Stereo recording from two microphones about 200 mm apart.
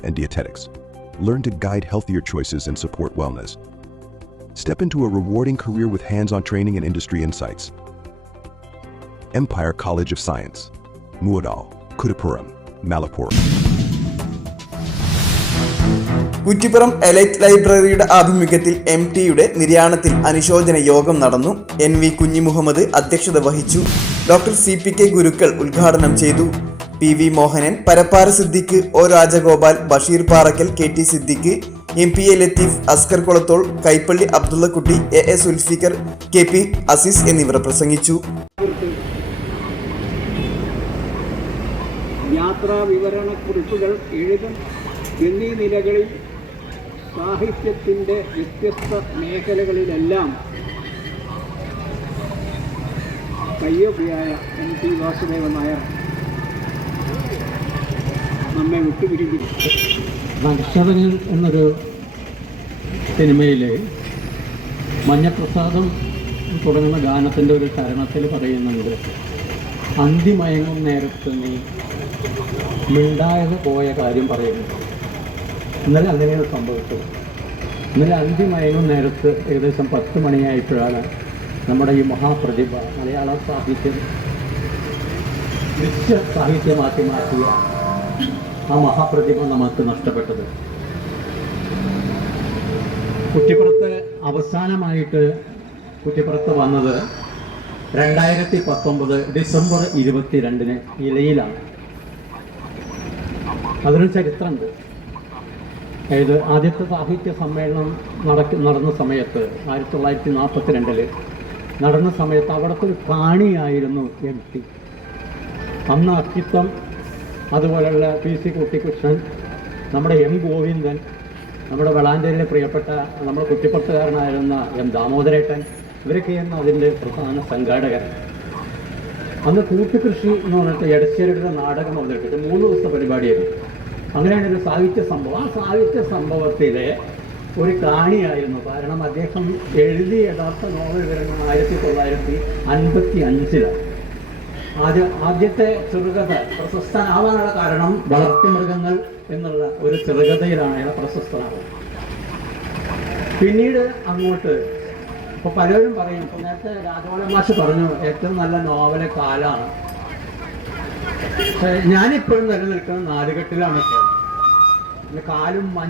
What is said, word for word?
and dietetics. Learn to guide healthier choices and support wellness. Step into a rewarding career with hands-on training and industry insights. Empire College of Science, Muadal, Kudapuram, Malappuram. Kuttippuram elite ലൈബ്രറിയുടെ ആഭിമുഖ്യത്തിൽ M ടിയുടെ നിര്യാണത്തിൽ അനുശോചന യോഗം നടന്നു. N V കുഞ്ഞി മുഹമ്മദ് അധ്യക്ഷത വഹിച്ചു. ഡോക്ടർ സി പി കെ ഗുരുക്കൾ ഉദ്ഘാടനം ചെയ്തു. P V Mohanan, Parappara Siddique, O Rajagopal, Basheer Parakkal, K T Siddique, M P A Latheef, Askar Kolathol, Kaipally Abdullakutty, A S Ulfikar, K P Azeez എന്നിവർ പ്രസംഗിച്ചു. യാത്രാ വിവരണക്കുറിപ്പുകൾ, എഴുതും എന്നീ നിലകളിൽ സാഹിത്യത്തിൻ്റെ വ്യത്യസ്ത മേഖലകളിലെല്ലാം കയ്യൊപ്പിയായ എം ടി വാസുദേവൻ നായർ നമ്മെ വിട്ടുപിരിഞ്ഞു. നക്ഷതങ്ങൾ എന്നൊരു സിനിമയിലെ മഞ്ഞപ്രസാദം തുടങ്ങുന്ന ഗാനത്തിൻ്റെ ഒരു ചരണത്തിൽ പറയുന്നുണ്ട്, അന്തിമയങ്ങും നേരത്ത് നീ മിണ്ടാതെ പോയ കാര്യം പറയുന്നു. ഇന്നലെ അങ്ങനെയാണ് സംഭവിച്ചത്. ഇന്നലെ അന്തിമയങ്ങും നേരത്ത് ഏകദേശം പത്ത് മണിയായപ്പോഴാണ് നമ്മുടെ ഈ മഹാപ്രതിഭ മലയാള സാഹിത്യം ദൃശ്യ സാഹിത്യമാക്കി മാറ്റിയ ആ മഹാപ്രതിഭ നമുക്ക് നഷ്ടപ്പെട്ടത്. കുറ്റിപ്പുറത്ത് അവസാനമായിട്ട് കുറ്റിപ്പുറത്ത് വന്നത് രണ്ടായിരത്തി പത്തൊമ്പത് ഡിസംബർ ഇരുപത്തിരണ്ടിന് ഇലയിലാണ്. അതിനൊരു ചരിത്രമുണ്ട്. അതായത് ആദ്യത്തെ സാഹിത്യ സമ്മേളനം നടക്ക നടന്ന സമയത്ത് ആയിരത്തി തൊള്ളായിരത്തി നാൽപ്പത്തി രണ്ടില് നടന്ന സമയത്ത് അവിടുത്തെ ഒരു കാണിയായിരുന്നു എം ടി. അന്ന് അക്കിത്തം, അതുപോലെയുള്ള പി സി കുട്ടിക്കൃഷ്ണൻ, നമ്മുടെ എം ഗോവിന്ദൻ, നമ്മുടെ വെളാഞ്ചേരിയിലെ പ്രിയപ്പെട്ട നമ്മുടെ കുറ്റിപ്പുറത്തുകാരനായിരുന്ന എം ദാമോദരേട്ടൻ, ഇവരൊക്കെയായിരുന്നു അതിൻ്റെ പ്രധാന സംഘാടകർ. അന്ന് കൂട്ടുകൃഷി എന്ന് പറഞ്ഞിട്ട് എടശ്ശേരിയുടെ നാടകം അവതരിപ്പിച്ചു. മൂന്ന് ദിവസത്തെ പരിപാടിയായിരുന്നു. അങ്ങനെയാണ് ഒരു സാഹിത്യ സംഭവം. ആ സാഹിത്യ സംഭവത്തിലെ ഒരു കാണിയായിരുന്നു. കാരണം അദ്ദേഹം എഴുതിയ യഥാർത്ഥ നോവൽ വരുന്നത് ആയിരത്തി തൊള്ളായിരത്തി അൻപത്തി അഞ്ചിലാണ്. ആദ്യ ആദ്യത്തെ ചെറുകഥ പ്രശസ്തനാവാനുള്ള കാരണം വളർത്തുമൃഗങ്ങൾ എന്നുള്ള ഒരു ചെറുകഥയിലാണ് അയാൾ പ്രശസ്തനാവുന്നത്. പിന്നീട് അങ്ങോട്ട് ഇപ്പോൾ പലരും പറയും, ഇപ്പോൾ നേരത്തെ രാജഗോപാലൻ മാഷ് പറഞ്ഞു ഏറ്റവും നല്ല നോവല് കാലാണ്. ഞാനിപ്പോഴും നിലനിൽക്കുന്ന നാലുകെട്ടിലാണ്. പിന്നെ കാലും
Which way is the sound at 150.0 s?
50° right (ahead or behind).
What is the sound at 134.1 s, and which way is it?
A man's voice, 50° right (ahead or behind).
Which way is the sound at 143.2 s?
50° right (ahead or behind).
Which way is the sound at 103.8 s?
45° right (ahead or behind).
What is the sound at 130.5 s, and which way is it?
A man's voice, 55° right (ahead or behind).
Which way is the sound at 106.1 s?
45° right (ahead or behind).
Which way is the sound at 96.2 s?
45° right (ahead or behind).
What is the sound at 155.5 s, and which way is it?
Speech, 45° right (ahead or behind).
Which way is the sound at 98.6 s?
55° right (ahead or behind).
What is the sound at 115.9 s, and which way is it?
A man's voice, 45° right (ahead or behind).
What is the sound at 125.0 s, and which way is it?
A man's voice, 40° right (ahead or behind).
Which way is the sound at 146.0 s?
45° right (ahead or behind).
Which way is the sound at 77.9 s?
45° right (ahead or behind).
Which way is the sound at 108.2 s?
40° right (ahead or behind).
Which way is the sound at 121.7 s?
45° right (ahead or behind).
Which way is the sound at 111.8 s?
45° right (ahead or behind).